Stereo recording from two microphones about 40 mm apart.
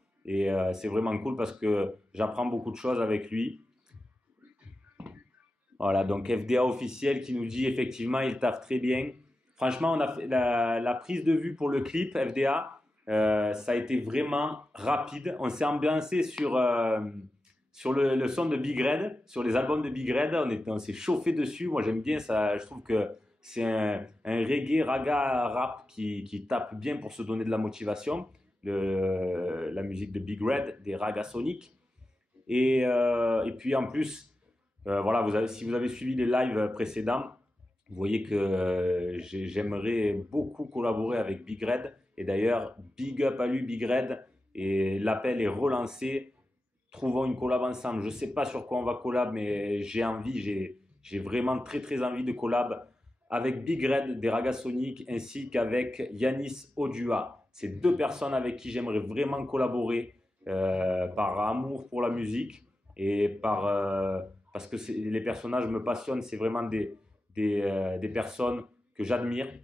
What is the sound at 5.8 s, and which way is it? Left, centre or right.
Speech, centre.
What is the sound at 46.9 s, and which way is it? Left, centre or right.
Speech, centre.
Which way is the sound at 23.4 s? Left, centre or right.
Centre.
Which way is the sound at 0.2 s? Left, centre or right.
Centre.